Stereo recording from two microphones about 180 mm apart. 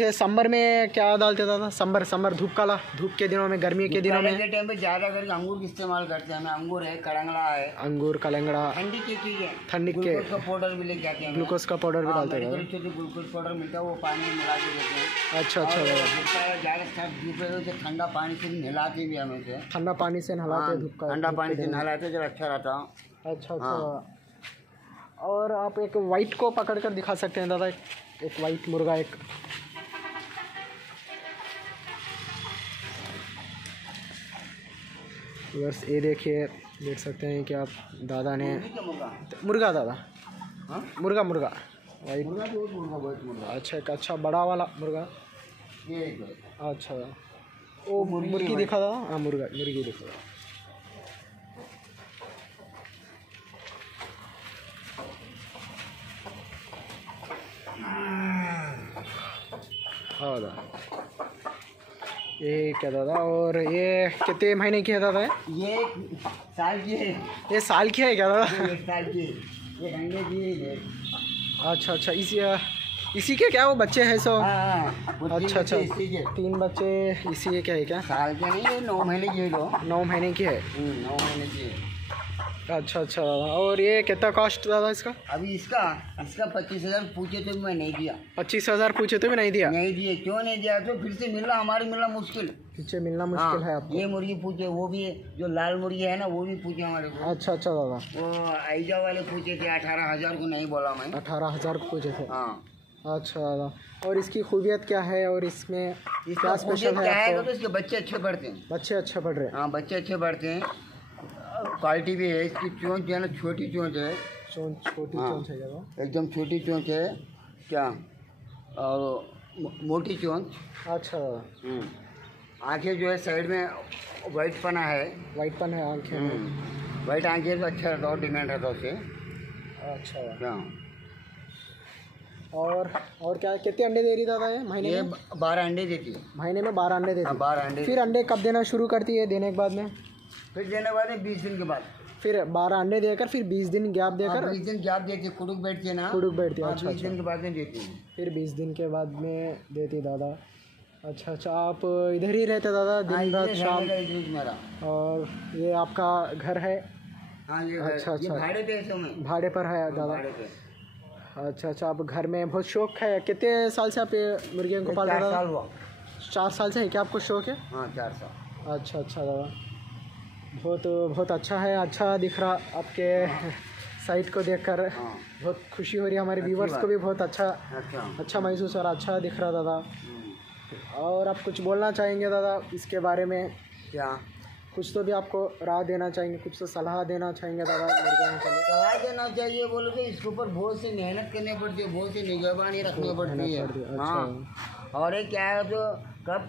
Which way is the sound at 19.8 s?
15° right (ahead or behind).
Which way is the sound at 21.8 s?
10° left (ahead or behind).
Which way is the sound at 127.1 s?
20° left (ahead or behind).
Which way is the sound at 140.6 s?
10° left (ahead or behind).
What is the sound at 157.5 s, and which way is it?
A man's voice, 75° left (ahead or behind).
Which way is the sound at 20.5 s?
5° left (ahead or behind).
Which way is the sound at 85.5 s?
20° left (ahead or behind).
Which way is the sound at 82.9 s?
5° left (ahead or behind).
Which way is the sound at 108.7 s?
20° right (ahead or behind).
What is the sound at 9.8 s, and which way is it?
A man's voice, centre (ahead or behind).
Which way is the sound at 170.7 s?
35° right (ahead or behind).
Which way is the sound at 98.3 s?
50° left (ahead or behind).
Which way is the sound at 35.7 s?
10° left (ahead or behind).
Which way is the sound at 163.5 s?
20° right (ahead or behind).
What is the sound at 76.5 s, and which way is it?
Speech, 25° right (ahead or behind).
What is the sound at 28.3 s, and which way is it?
Speech, 15° left (ahead or behind).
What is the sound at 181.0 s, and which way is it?
Speech, 35° right (ahead or behind).